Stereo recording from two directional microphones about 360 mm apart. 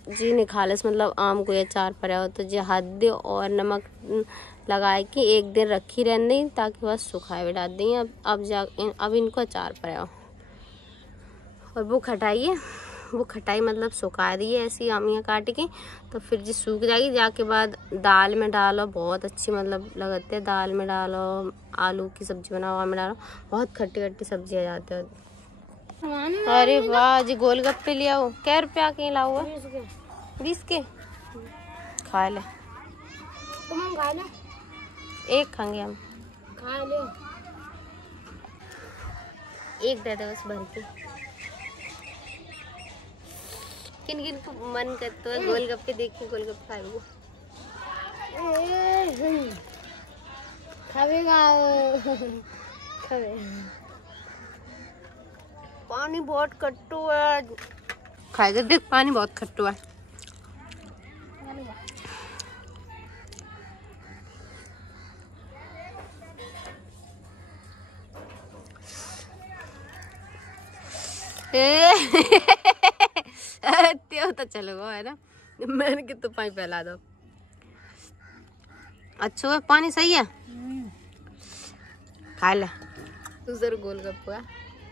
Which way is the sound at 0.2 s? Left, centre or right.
Centre.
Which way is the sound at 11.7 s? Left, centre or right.
Centre.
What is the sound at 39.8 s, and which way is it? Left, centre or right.
Speech, centre.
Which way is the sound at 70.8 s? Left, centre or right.
Centre.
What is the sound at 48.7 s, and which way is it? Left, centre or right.
A woman's voice, left.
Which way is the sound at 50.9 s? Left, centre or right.
Left.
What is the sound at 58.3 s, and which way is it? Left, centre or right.
A woman's voice, centre.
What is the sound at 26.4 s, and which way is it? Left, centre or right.
Speech, centre.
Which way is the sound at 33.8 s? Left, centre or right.
Centre.